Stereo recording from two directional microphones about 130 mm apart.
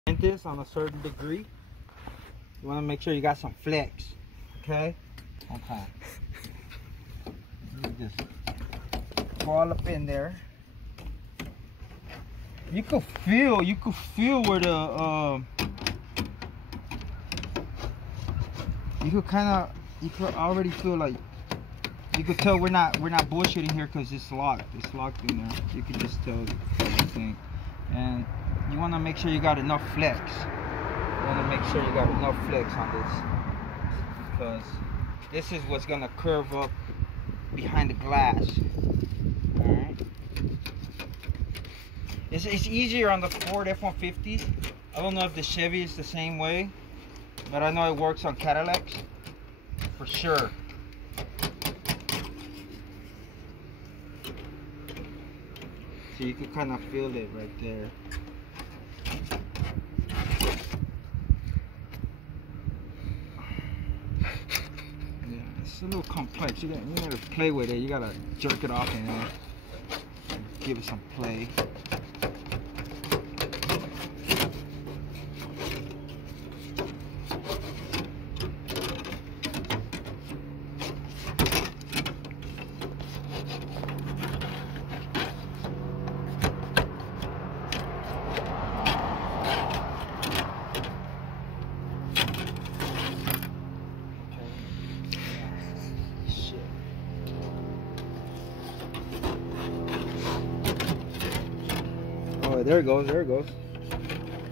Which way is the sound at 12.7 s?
10° right (ahead or behind).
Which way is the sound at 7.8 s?
15° right (ahead or behind).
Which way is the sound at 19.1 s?
20° right (ahead or behind).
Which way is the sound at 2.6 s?
15° right (ahead or behind).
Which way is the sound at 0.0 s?
30° right (ahead or behind).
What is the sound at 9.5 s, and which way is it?
Speech, 25° right (ahead or behind).